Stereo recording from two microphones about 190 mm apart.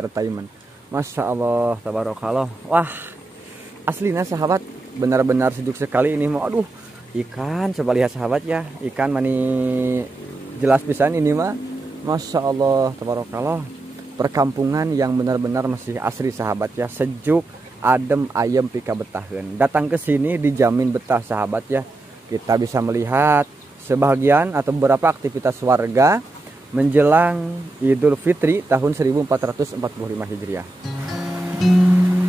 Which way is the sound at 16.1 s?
15° right (ahead or behind).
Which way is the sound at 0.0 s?
15° right (ahead or behind).